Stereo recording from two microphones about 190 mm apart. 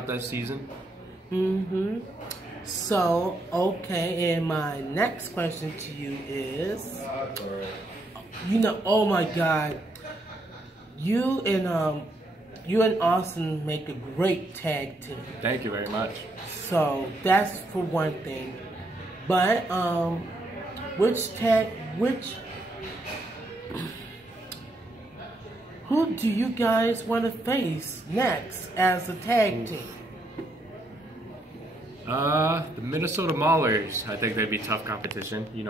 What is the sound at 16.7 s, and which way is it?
Speech, 10° left (ahead or behind).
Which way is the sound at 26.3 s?
15° left (ahead or behind).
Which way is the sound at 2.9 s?
10° left (ahead or behind).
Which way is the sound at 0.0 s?
10° right (ahead or behind).